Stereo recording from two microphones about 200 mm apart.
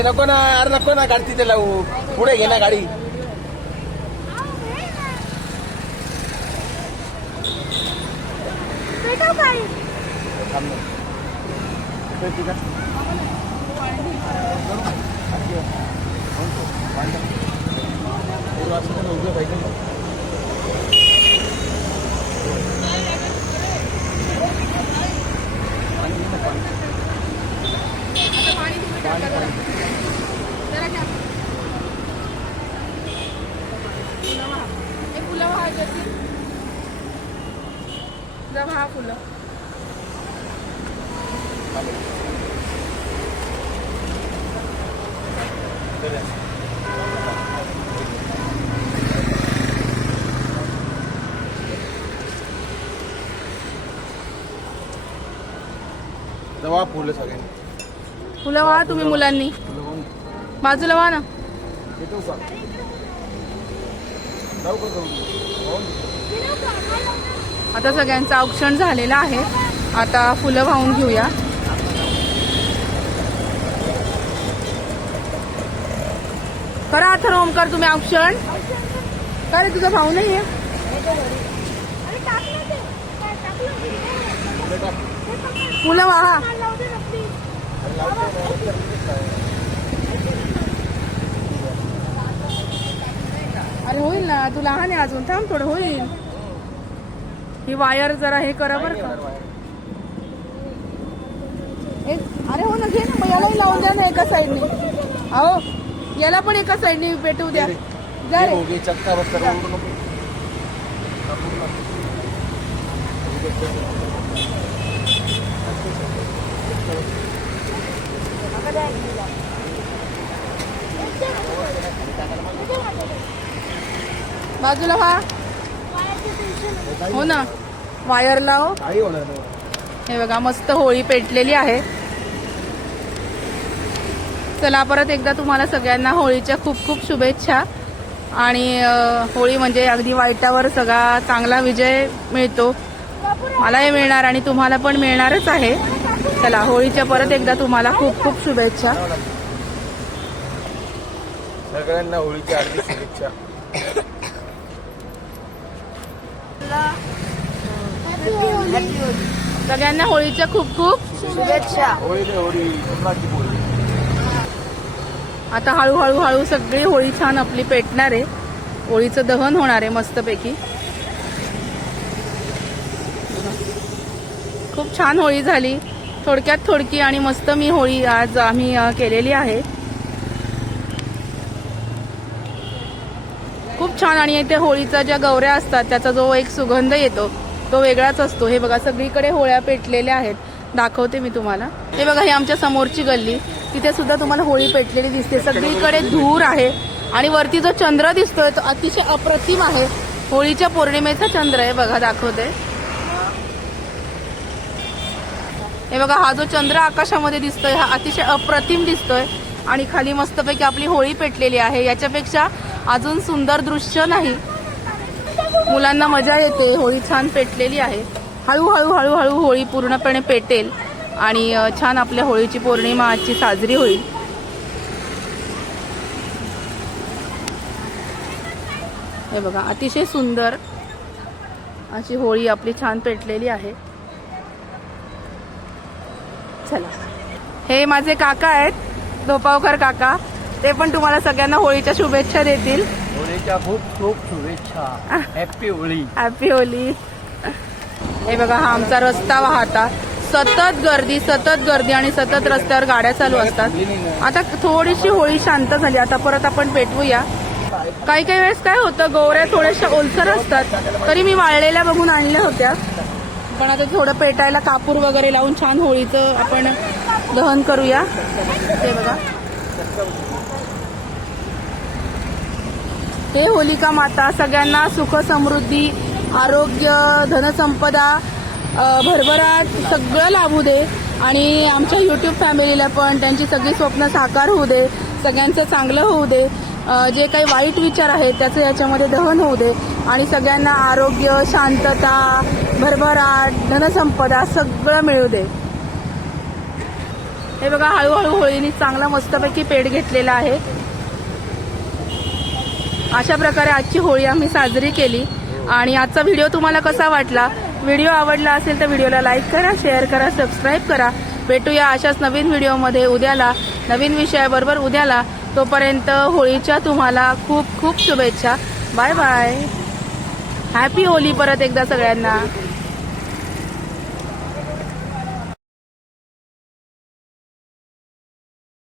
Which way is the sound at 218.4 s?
15° left (ahead or behind).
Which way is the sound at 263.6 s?
25° right (ahead or behind).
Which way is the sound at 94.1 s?
15° left (ahead or behind).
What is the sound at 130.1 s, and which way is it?
Speech, 5° left (ahead or behind).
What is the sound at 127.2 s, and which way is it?
Speech, centre (ahead or behind).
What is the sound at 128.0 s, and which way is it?
Speech, 10° left (ahead or behind).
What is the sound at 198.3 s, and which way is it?
Speech, 15° right (ahead or behind).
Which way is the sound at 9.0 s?
15° left (ahead or behind).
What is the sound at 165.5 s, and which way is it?
Speech, 5° left (ahead or behind).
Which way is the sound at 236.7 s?
15° right (ahead or behind).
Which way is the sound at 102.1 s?
15° left (ahead or behind).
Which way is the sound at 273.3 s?
20° left (ahead or behind).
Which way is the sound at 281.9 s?
25° left (ahead or behind).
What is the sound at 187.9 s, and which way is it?
A woman's voice, centre (ahead or behind).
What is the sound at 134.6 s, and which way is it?
Speech, centre (ahead or behind).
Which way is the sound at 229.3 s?
25° left (ahead or behind).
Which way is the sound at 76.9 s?
10° left (ahead or behind).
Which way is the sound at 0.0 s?
25° right (ahead or behind).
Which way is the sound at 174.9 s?
Centre (ahead or behind).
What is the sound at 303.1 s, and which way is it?
Speech, 5° right (ahead or behind).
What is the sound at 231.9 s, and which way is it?
Speech, 15° left (ahead or behind).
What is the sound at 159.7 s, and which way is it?
Speech, 10° right (ahead or behind).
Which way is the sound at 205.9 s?
Centre (ahead or behind).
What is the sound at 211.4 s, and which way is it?
Speech, centre (ahead or behind).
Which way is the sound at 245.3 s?
10° left (ahead or behind).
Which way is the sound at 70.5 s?
Centre (ahead or behind).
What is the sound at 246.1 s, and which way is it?
Speech, 10° right (ahead or behind).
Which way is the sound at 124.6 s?
20° right (ahead or behind).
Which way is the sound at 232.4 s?
5° right (ahead or behind).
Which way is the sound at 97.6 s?
10° left (ahead or behind).